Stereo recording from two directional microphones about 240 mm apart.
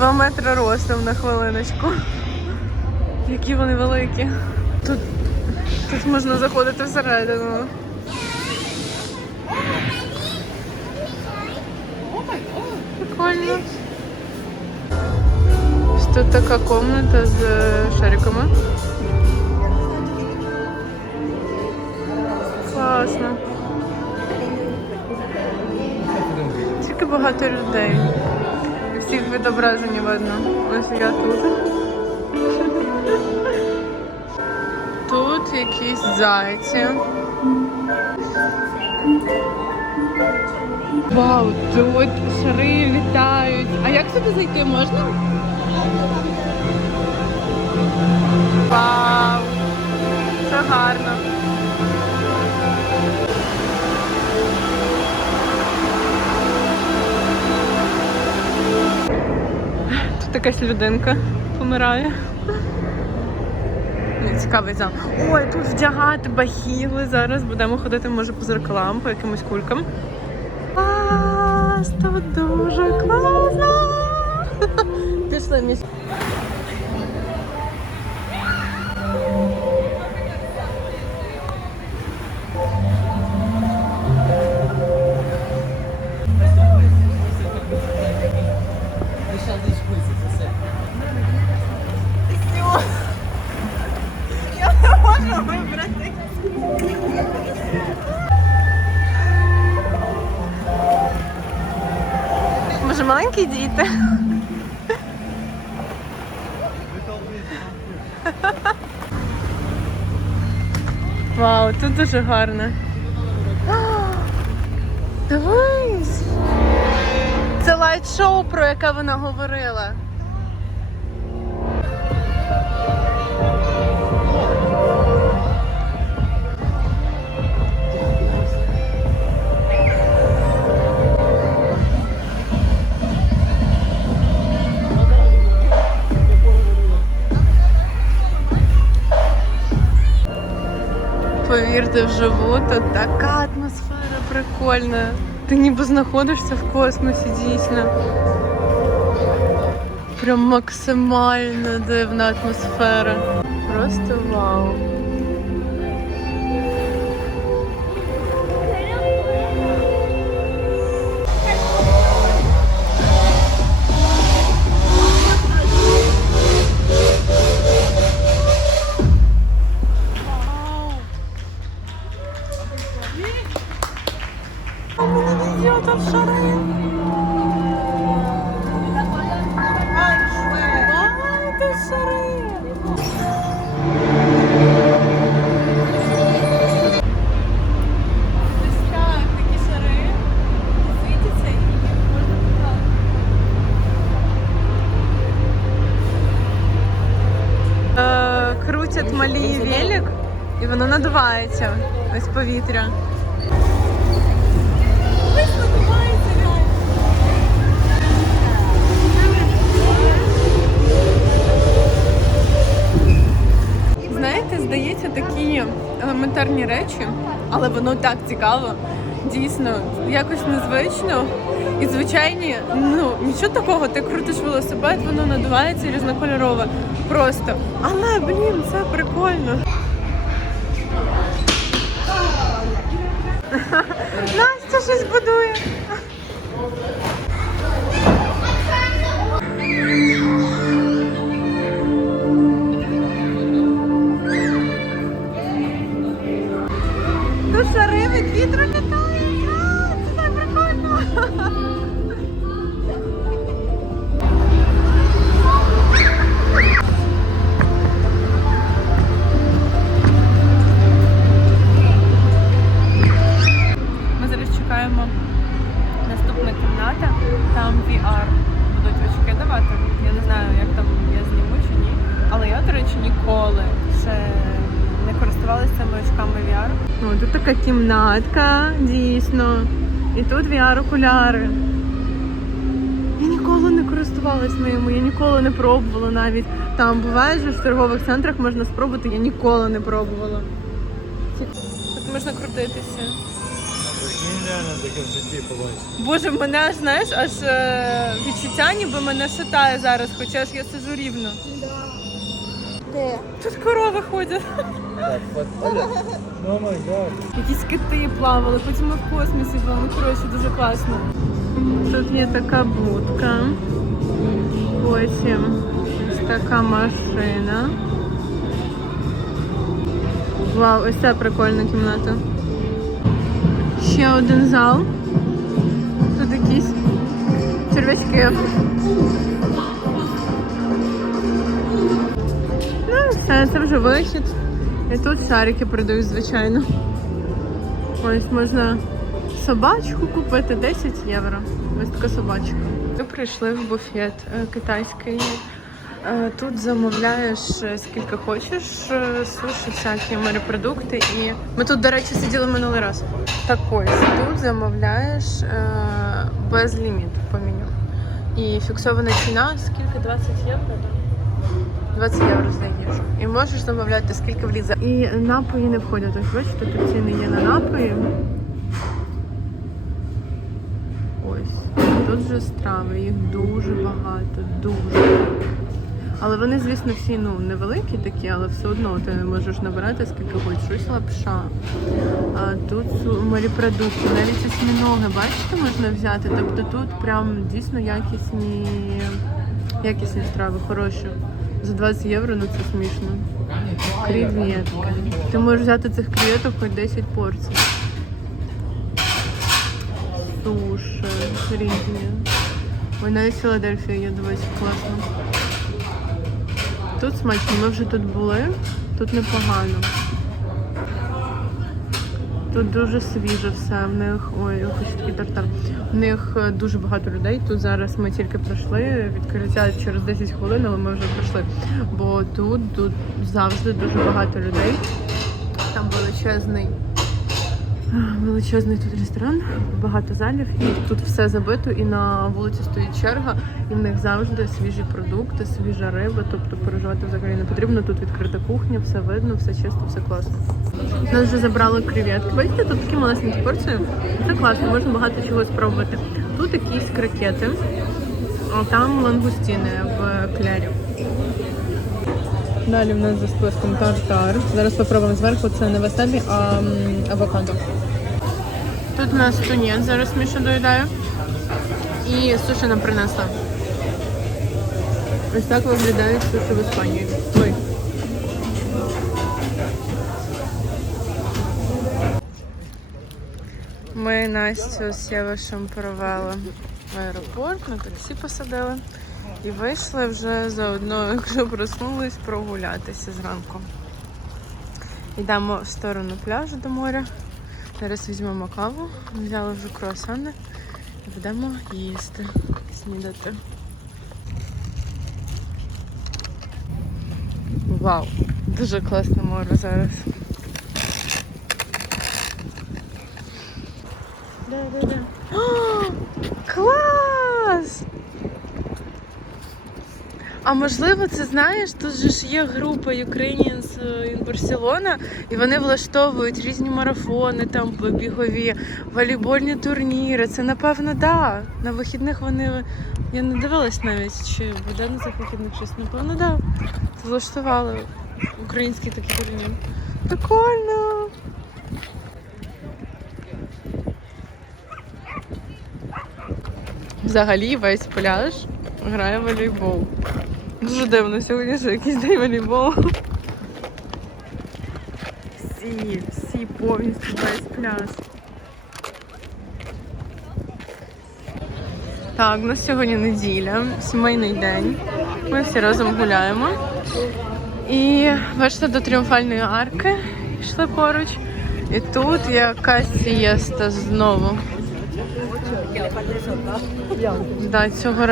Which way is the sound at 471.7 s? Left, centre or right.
Centre.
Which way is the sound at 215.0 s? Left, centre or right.
Centre.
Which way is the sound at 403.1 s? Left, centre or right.
Centre.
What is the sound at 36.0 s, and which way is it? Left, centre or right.
A man's voice, centre.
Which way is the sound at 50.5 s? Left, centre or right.
Centre.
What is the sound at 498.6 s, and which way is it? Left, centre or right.
Speech, centre.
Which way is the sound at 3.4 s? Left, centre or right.
Centre.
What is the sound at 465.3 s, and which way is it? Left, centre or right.
Speech, centre.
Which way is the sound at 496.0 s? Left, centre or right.
Left.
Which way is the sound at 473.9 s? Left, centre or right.
Centre.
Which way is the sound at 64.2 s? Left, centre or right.
Centre.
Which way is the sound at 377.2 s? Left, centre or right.
Right.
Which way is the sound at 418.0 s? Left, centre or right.
Centre.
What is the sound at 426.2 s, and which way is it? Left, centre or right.
Speech, centre.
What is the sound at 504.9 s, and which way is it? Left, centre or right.
Boat, centre.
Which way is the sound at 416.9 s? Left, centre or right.
Centre.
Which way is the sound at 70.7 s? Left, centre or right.
Centre.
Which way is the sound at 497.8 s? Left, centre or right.
Centre.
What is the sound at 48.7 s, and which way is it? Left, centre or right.
Music, centre.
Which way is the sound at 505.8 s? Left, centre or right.
Centre.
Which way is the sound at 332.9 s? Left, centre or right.
Centre.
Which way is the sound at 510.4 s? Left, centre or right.
Centre.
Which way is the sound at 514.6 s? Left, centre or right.
Centre.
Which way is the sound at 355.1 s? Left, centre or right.
Centre.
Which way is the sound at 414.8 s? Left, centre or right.
Centre.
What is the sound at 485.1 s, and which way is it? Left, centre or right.
Speech, centre.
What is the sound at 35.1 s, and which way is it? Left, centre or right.
Music, left.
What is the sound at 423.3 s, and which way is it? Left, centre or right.
Speech, centre.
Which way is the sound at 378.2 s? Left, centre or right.
Centre.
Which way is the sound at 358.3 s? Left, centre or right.
Centre.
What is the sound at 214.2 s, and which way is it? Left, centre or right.
Music, centre.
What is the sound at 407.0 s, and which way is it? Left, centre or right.
Speech, centre.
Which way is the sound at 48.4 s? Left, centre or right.
Centre.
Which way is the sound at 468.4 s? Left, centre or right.
Centre.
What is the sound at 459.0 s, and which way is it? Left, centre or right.
Speech, centre.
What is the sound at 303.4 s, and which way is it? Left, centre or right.
Speech, centre.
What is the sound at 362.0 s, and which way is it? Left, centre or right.
Speech, centre.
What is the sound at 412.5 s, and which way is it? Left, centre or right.
Speech, centre.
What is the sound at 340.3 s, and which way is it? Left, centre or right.
Speech, centre.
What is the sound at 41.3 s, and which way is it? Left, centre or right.
Music, centre.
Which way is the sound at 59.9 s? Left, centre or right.
Centre.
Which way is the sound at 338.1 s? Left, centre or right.
Centre.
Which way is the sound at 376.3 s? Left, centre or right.
Centre.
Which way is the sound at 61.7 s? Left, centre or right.
Centre.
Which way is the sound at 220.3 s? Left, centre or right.
Centre.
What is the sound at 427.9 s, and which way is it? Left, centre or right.
Speech, centre.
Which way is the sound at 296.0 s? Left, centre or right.
Centre.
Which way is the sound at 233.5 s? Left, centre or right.
Centre.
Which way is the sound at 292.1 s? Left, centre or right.
Centre.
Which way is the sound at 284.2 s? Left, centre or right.
Centre.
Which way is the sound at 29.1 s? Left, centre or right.
Centre.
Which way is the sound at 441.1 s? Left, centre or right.
Centre.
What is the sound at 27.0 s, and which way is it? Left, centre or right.
A man's voice, centre.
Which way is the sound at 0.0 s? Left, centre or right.
Centre.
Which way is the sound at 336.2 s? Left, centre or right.
Centre.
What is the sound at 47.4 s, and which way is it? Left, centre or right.
Music, centre.